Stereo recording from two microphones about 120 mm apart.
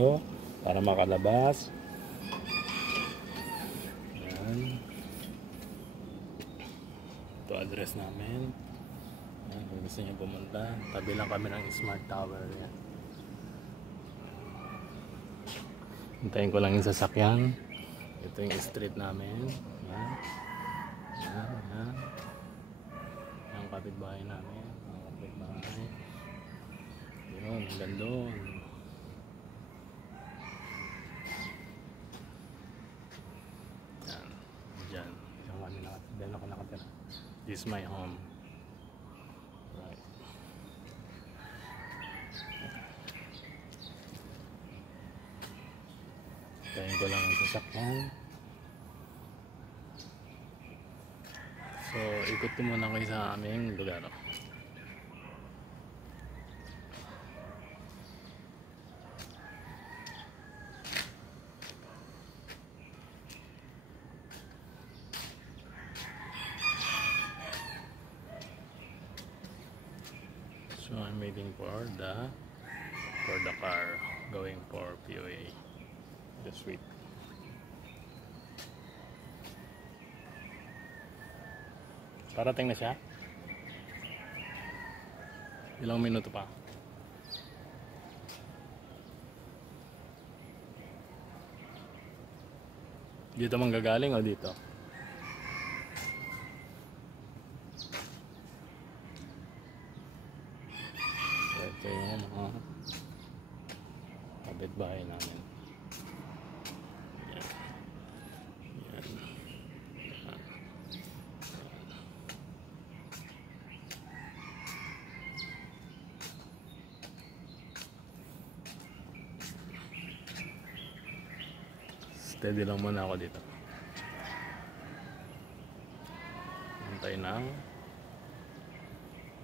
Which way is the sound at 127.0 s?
10° right (ahead or behind).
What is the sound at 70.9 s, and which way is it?
Speech, 15° right (ahead or behind).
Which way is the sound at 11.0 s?
10° right (ahead or behind).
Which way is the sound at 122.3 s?
20° right (ahead or behind).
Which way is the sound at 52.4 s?
5° right (ahead or behind).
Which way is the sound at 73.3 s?
5° right (ahead or behind).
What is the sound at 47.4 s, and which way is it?
Speech, 20° right (ahead or behind).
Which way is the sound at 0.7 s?
55° right (ahead or behind).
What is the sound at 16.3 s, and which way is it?
Speech, 10° right (ahead or behind).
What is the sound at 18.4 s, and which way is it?
Speech, 30° right (ahead or behind).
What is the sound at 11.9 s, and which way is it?
Speech, 20° left (ahead or behind).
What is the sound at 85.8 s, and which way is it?
Speech, 5° right (ahead or behind).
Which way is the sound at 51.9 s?
10° right (ahead or behind).